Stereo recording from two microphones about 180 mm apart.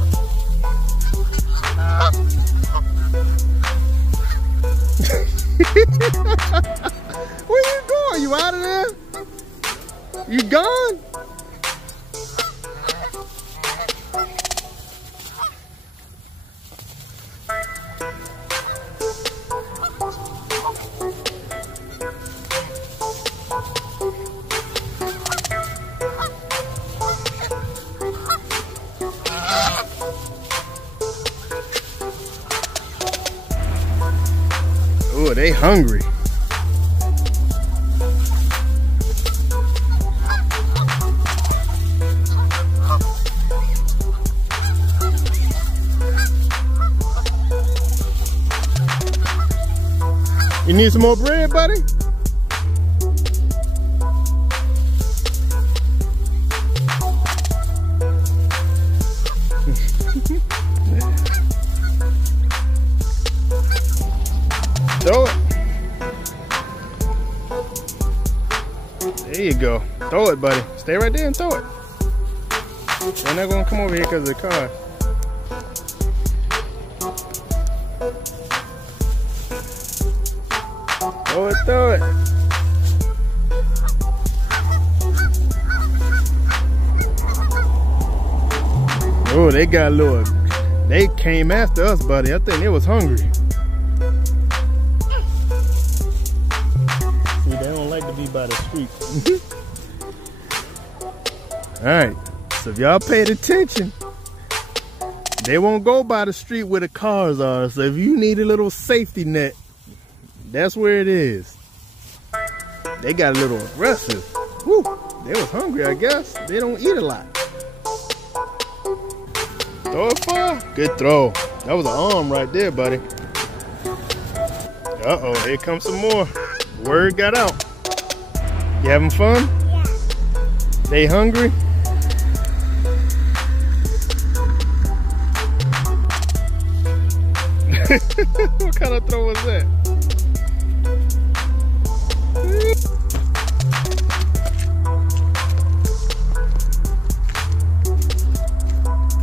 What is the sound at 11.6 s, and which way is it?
Music, centre (ahead or behind).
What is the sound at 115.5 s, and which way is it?
Speech, 20° right (ahead or behind).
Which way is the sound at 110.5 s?
15° right (ahead or behind).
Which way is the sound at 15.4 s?
45° left (ahead or behind).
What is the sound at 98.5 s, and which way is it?
Speech, centre (ahead or behind).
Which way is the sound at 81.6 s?
10° right (ahead or behind).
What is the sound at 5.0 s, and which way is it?
Music, 15° right (ahead or behind).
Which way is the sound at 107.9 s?
25° right (ahead or behind).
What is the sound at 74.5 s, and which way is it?
Music, centre (ahead or behind).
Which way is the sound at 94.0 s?
Centre (ahead or behind).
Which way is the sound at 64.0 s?
Centre (ahead or behind).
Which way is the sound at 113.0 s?
25° right (ahead or behind).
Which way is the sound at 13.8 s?
Centre (ahead or behind).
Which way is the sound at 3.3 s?
Centre (ahead or behind).